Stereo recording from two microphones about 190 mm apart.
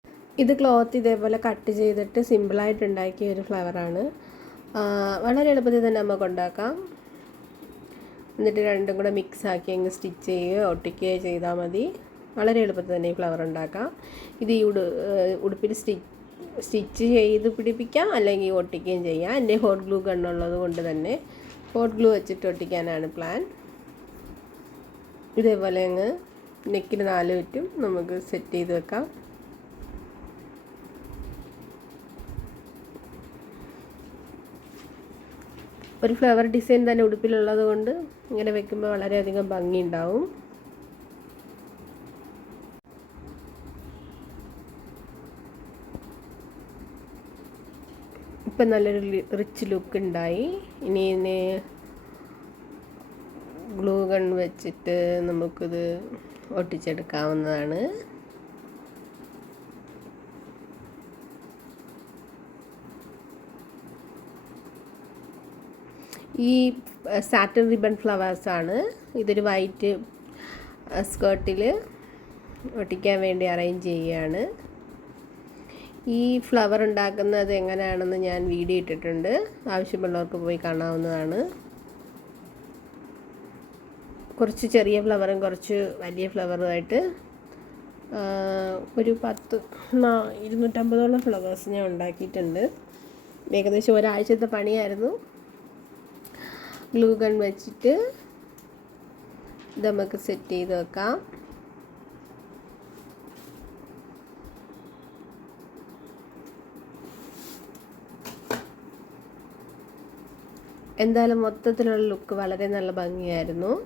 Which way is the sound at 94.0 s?
20° left (ahead or behind).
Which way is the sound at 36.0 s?
10° left (ahead or behind).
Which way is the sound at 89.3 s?
25° left (ahead or behind).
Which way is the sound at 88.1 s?
10° left (ahead or behind).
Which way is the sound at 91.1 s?
35° left (ahead or behind).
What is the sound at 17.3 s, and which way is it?
A woman's voice, 10° left (ahead or behind).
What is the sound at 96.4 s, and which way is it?
A woman's voice, 15° left (ahead or behind).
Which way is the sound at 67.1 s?
15° left (ahead or behind).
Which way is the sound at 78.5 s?
35° right (ahead or behind).